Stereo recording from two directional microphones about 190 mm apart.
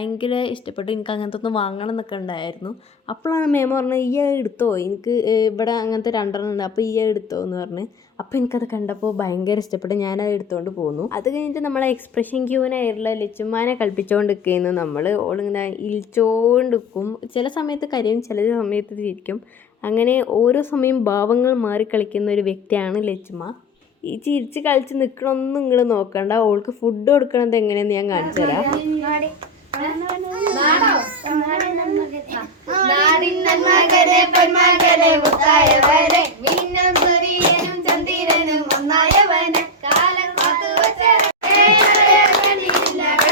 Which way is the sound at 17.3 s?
25° left (ahead or behind).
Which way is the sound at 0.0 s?
25° left (ahead or behind).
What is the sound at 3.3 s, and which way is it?
A woman's voice, 10° left (ahead or behind).